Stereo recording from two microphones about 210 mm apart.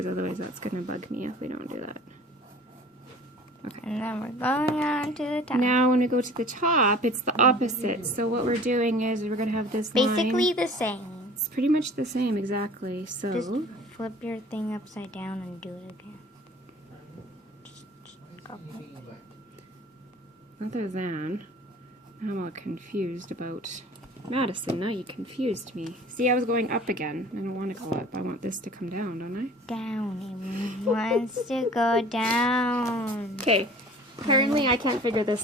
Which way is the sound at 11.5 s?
45° right (ahead or behind).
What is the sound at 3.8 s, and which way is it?
Speech, 5° left (ahead or behind).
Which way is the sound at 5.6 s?
35° right (ahead or behind).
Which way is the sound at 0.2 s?
35° right (ahead or behind).